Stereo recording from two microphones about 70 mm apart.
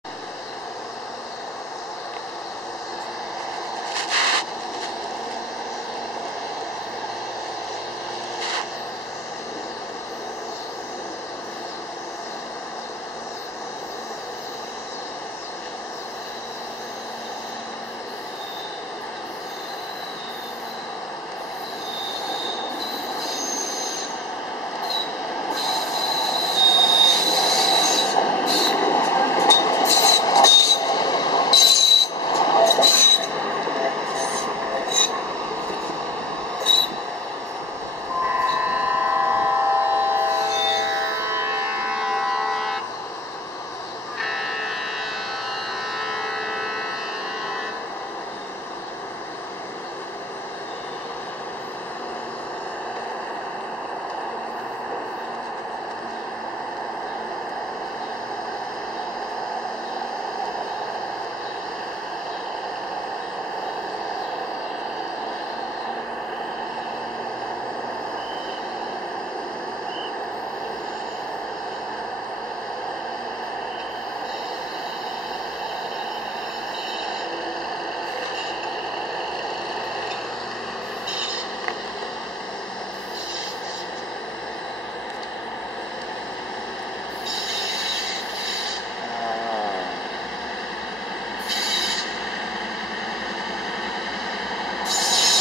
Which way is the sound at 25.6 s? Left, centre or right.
Centre.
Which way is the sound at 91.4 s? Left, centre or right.
Centre.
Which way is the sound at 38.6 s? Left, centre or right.
Right.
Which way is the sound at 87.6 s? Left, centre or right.
Centre.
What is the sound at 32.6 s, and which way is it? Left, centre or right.
Train, left.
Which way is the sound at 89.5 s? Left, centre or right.
Centre.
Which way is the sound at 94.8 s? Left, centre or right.
Centre.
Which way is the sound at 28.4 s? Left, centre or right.
Centre.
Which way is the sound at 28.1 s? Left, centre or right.
Left.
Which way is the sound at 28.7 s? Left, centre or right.
Left.